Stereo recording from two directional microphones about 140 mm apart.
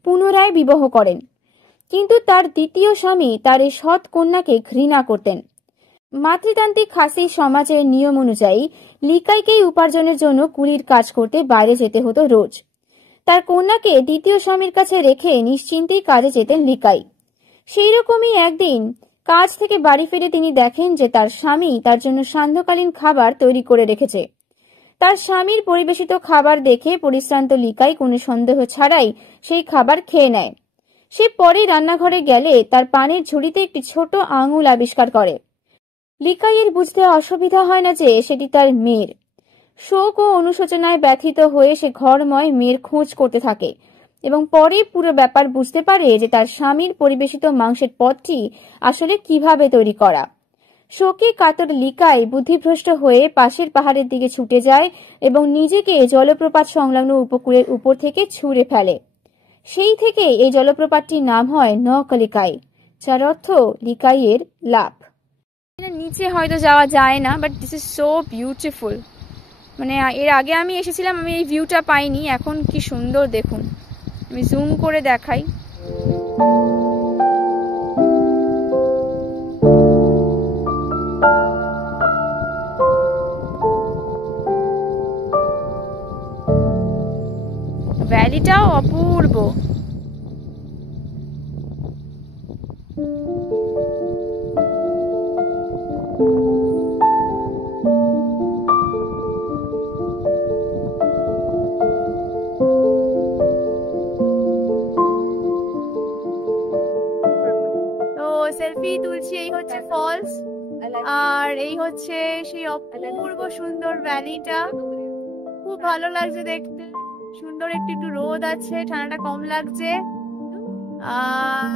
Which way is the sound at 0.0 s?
15° left (ahead or behind).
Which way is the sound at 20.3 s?
20° left (ahead or behind).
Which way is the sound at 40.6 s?
20° left (ahead or behind).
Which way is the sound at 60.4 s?
20° left (ahead or behind).